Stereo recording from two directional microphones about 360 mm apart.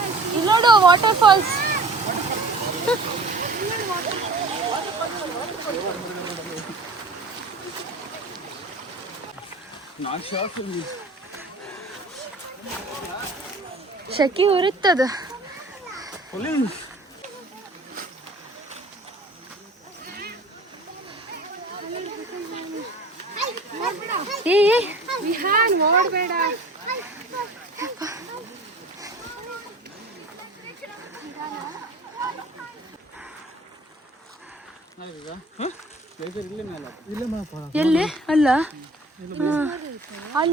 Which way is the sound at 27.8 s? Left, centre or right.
Centre.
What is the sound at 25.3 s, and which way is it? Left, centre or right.
Speech, right.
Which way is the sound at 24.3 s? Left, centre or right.
Centre.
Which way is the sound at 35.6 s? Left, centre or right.
Centre.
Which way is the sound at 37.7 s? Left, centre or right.
Centre.